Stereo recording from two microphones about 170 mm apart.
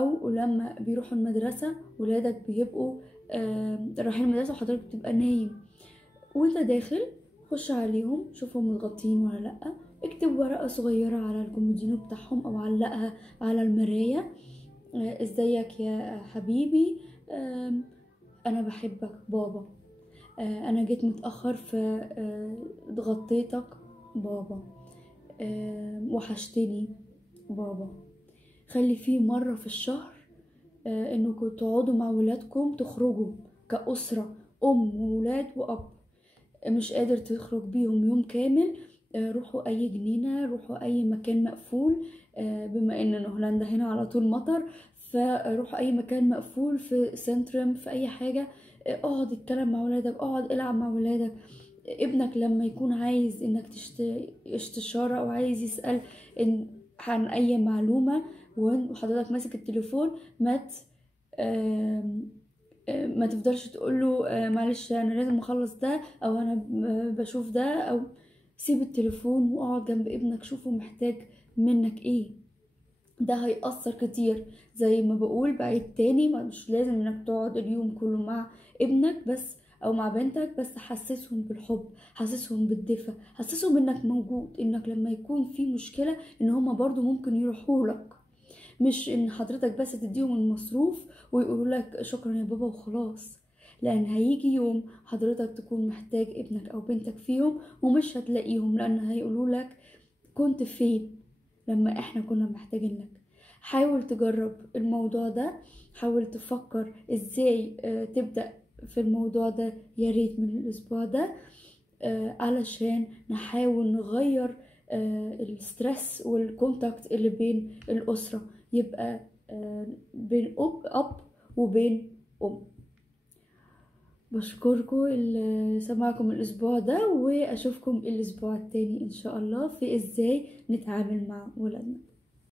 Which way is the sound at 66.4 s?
5° left (ahead or behind).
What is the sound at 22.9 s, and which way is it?
A woman's voice, centre (ahead or behind).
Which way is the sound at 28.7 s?
10° left (ahead or behind).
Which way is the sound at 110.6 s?
10° left (ahead or behind).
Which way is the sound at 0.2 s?
10° left (ahead or behind).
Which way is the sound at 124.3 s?
10° left (ahead or behind).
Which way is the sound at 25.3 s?
10° left (ahead or behind).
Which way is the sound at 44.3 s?
5° left (ahead or behind).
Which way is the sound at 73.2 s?
10° left (ahead or behind).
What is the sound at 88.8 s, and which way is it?
A woman's voice, 10° left (ahead or behind).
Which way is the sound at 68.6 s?
10° left (ahead or behind).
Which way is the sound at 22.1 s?
5° left (ahead or behind).